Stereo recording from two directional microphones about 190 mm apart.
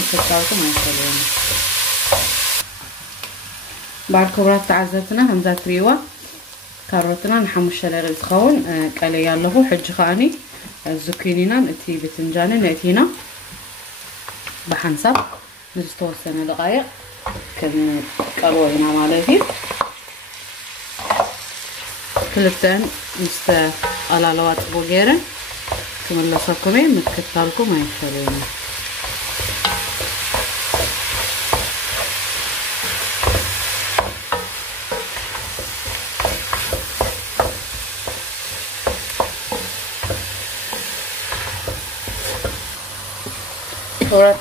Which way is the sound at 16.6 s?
50° left (ahead or behind).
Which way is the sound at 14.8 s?
55° left (ahead or behind).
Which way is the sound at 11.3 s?
50° left (ahead or behind).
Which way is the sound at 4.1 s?
50° left (ahead or behind).